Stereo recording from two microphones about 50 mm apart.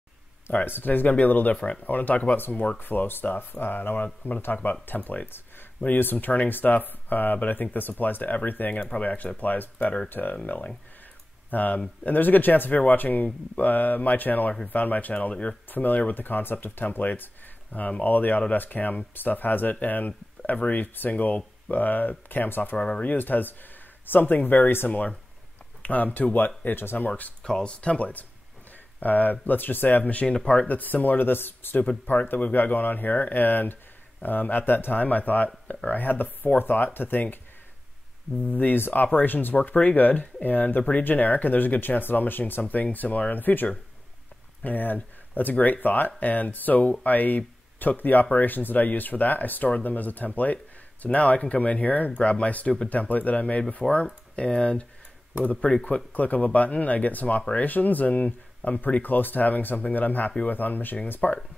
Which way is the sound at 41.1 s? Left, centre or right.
Left.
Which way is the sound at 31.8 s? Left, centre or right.
Left.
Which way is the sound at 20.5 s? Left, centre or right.
Left.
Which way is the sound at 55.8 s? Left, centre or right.
Left.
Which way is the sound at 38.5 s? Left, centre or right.
Left.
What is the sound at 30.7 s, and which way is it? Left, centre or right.
Speech, left.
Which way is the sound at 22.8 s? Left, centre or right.
Left.